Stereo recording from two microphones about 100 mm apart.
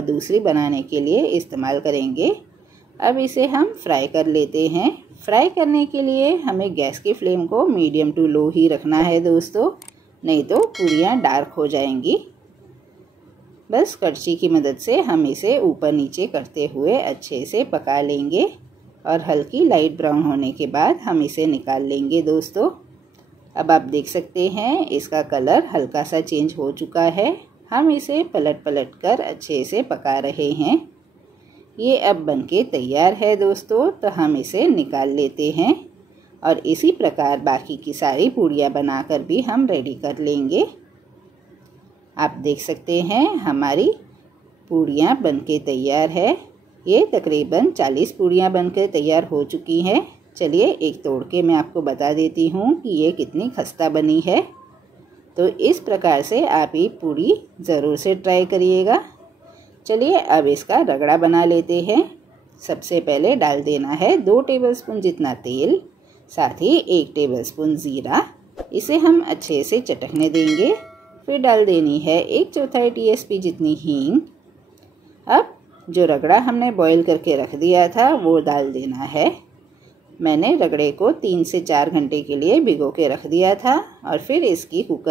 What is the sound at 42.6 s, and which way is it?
Speech, 30° right (ahead or behind).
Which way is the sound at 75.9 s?
35° right (ahead or behind).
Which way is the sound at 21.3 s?
30° right (ahead or behind).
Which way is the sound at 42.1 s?
35° right (ahead or behind).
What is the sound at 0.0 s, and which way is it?
Speech, 30° right (ahead or behind).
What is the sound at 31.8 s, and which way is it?
A woman's voice, 35° right (ahead or behind).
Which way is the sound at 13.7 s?
30° right (ahead or behind).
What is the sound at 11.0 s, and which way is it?
Speech, 35° right (ahead or behind).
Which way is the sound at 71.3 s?
35° right (ahead or behind).